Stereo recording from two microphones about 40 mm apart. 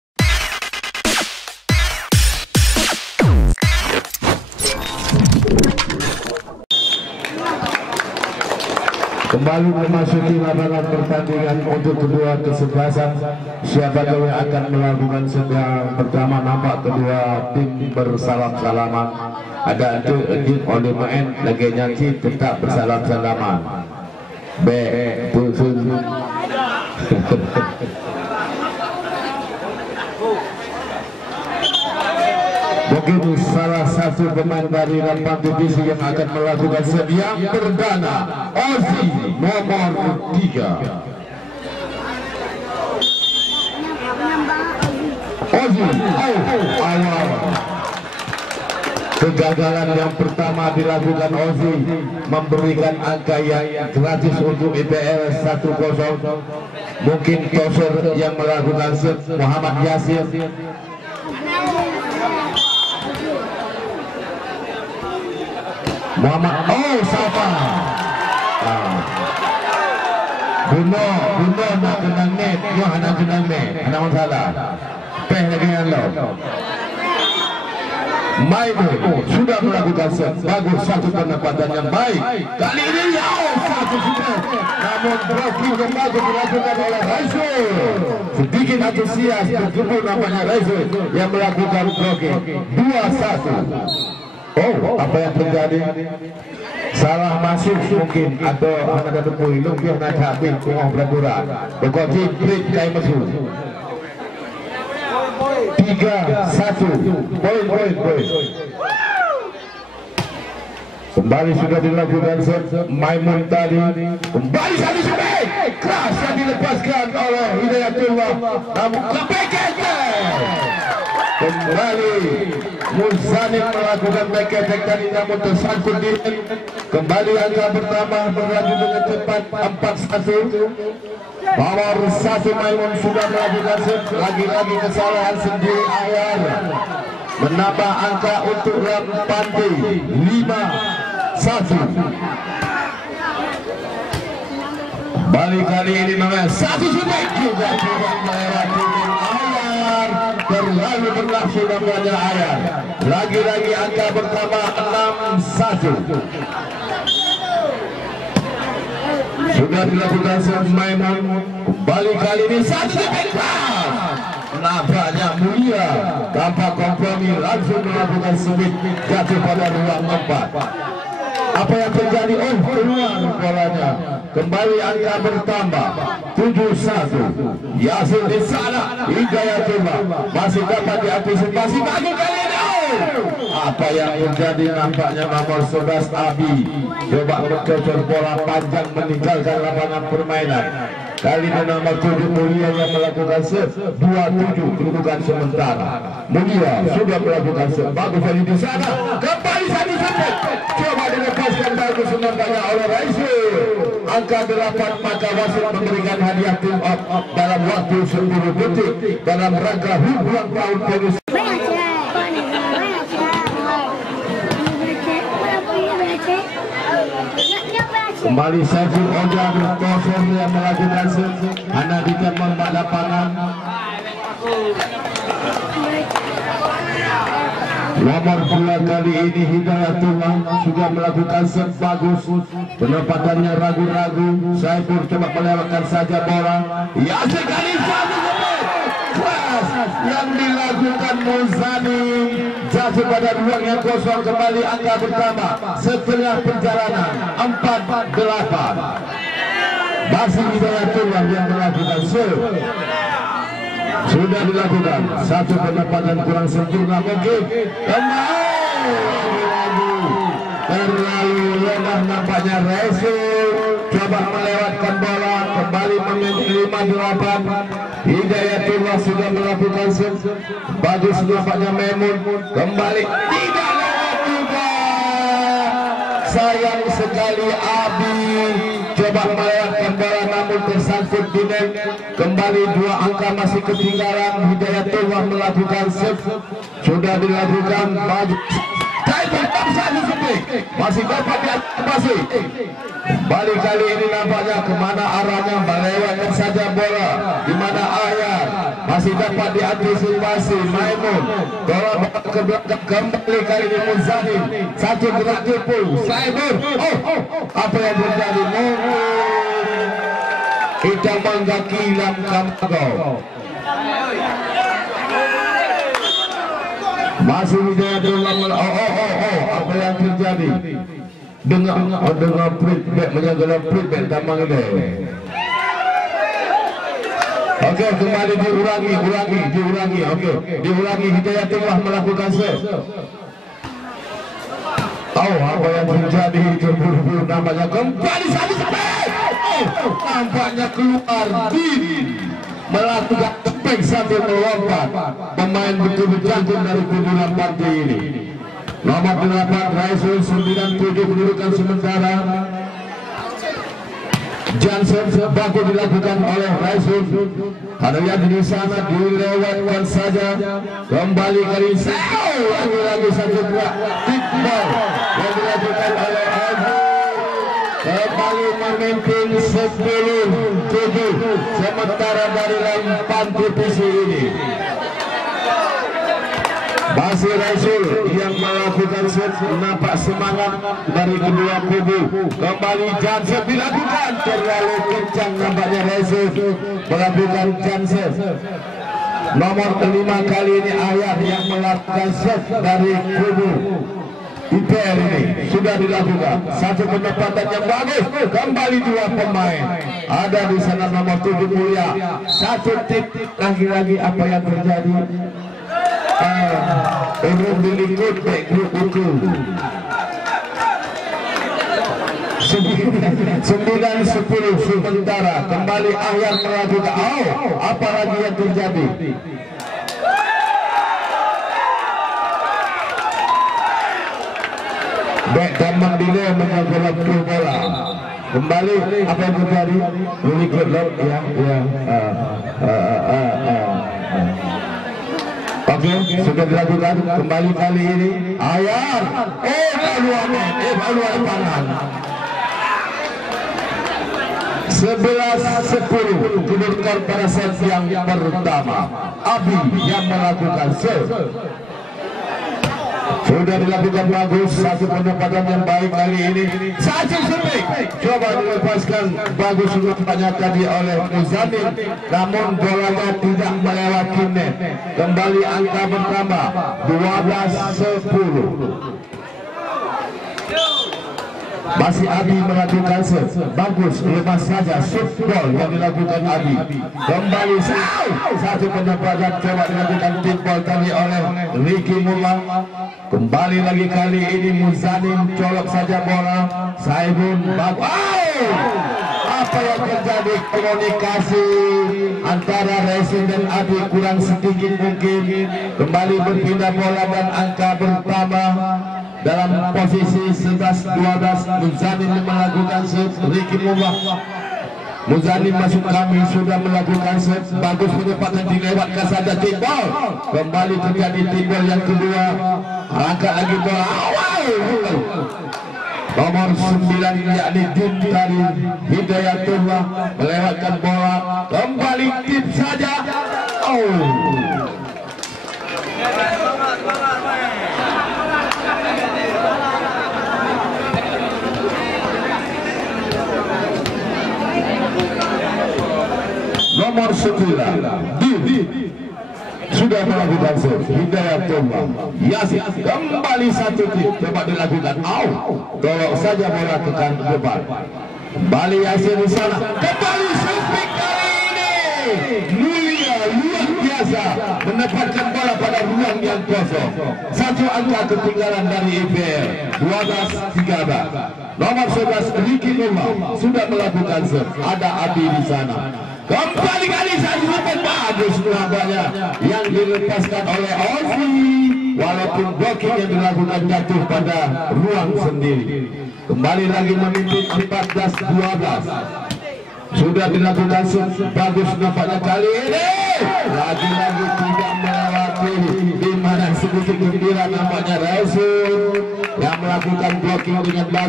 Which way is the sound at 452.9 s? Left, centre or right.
Centre.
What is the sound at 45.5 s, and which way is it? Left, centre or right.
Chatter, right.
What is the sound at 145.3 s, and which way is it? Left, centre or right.
A man's voice, right.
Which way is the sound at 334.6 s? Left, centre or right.
Centre.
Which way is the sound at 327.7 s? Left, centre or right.
Right.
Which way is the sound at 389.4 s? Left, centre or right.
Centre.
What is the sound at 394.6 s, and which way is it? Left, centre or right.
A man's voice, centre.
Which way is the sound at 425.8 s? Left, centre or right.
Centre.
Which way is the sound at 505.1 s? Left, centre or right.
Right.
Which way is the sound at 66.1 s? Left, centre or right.
Centre.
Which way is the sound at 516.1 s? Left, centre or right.
Right.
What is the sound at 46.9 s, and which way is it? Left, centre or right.
Speech, centre.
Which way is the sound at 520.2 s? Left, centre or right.
Centre.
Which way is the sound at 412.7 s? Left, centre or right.
Right.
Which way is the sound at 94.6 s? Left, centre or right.
Centre.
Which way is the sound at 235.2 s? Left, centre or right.
Centre.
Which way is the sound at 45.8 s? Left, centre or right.
Centre.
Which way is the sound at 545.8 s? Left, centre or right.
Right.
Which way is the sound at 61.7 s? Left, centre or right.
Centre.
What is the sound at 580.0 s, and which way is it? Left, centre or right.
Speech, centre.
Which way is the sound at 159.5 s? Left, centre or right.
Centre.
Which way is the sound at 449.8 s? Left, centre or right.
Right.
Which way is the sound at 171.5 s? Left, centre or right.
Centre.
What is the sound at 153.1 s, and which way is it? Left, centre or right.
A man's voice, centre.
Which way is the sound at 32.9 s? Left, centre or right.
Right.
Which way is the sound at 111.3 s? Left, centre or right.
Centre.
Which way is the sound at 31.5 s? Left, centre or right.
Centre.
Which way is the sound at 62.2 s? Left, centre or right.
Centre.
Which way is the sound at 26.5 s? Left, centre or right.
Centre.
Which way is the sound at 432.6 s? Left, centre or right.
Right.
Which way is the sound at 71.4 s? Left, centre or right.
Centre.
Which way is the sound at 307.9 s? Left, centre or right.
Centre.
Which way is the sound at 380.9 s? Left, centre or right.
Right.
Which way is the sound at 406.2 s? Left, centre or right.
Centre.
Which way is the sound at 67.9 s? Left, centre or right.
Centre.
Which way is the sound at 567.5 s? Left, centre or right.
Right.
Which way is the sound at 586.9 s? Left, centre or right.
Centre.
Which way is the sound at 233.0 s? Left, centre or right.
Centre.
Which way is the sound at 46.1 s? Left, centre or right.
Centre.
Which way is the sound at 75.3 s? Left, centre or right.
Right.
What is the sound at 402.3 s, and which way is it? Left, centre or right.
A man's voice, right.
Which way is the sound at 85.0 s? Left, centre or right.
Centre.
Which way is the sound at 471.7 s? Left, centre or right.
Right.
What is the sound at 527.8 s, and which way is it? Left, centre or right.
Chatter, centre.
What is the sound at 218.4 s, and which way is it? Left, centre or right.
Speech, centre.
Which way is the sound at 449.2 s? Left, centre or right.
Right.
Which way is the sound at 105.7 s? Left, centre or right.
Centre.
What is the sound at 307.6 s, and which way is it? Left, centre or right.
A man's voice, right.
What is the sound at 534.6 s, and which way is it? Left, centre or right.
Chatter, centre.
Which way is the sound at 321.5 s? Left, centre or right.
Centre.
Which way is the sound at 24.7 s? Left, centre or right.
Right.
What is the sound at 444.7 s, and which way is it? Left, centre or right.
A man's voice, right.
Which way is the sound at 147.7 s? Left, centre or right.
Centre.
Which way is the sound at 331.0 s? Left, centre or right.
Right.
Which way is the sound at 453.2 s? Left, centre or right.
Right.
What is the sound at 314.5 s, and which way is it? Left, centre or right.
Run, centre.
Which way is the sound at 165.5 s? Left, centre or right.
Centre.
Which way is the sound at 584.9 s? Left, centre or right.
Centre.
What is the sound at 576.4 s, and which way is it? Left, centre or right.
A man's voice, centre.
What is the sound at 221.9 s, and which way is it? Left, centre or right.
Music, right.